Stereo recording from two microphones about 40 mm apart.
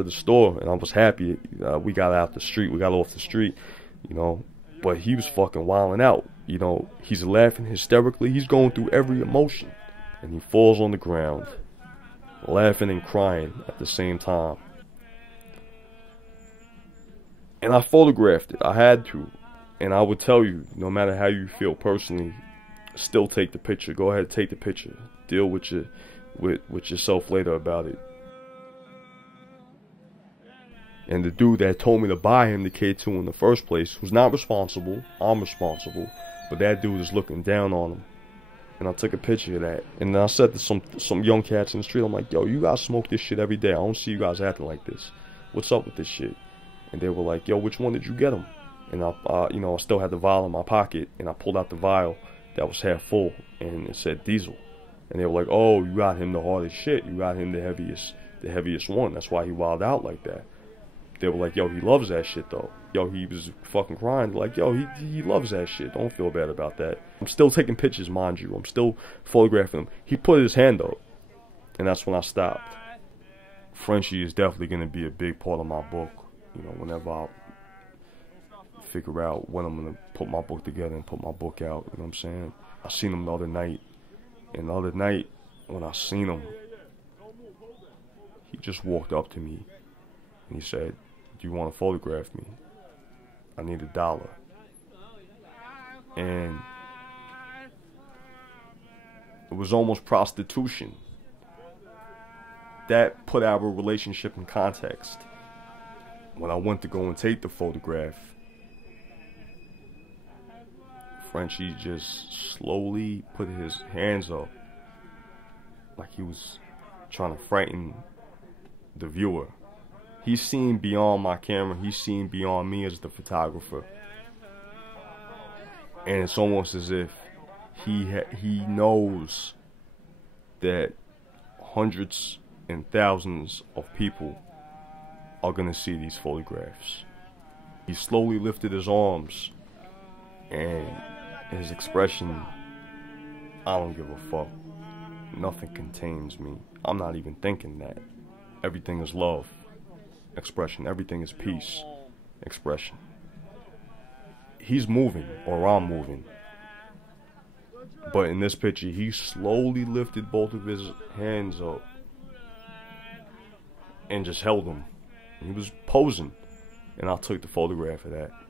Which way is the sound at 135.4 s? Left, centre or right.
Right.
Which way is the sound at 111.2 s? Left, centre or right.
Right.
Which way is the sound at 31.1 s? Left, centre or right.
Right.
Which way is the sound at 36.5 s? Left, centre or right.
Right.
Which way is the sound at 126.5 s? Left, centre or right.
Right.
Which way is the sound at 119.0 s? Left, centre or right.
Right.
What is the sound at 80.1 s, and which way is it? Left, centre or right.
Speech, right.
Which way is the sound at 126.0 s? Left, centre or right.
Right.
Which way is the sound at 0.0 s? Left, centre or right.
Right.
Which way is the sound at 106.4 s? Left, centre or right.
Right.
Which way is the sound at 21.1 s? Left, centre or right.
Right.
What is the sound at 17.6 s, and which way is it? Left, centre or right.
Speech, right.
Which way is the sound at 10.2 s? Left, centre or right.
Right.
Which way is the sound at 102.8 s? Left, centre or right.
Right.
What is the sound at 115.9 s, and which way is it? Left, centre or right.
Speech, right.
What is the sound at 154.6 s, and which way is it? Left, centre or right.
Speech, right.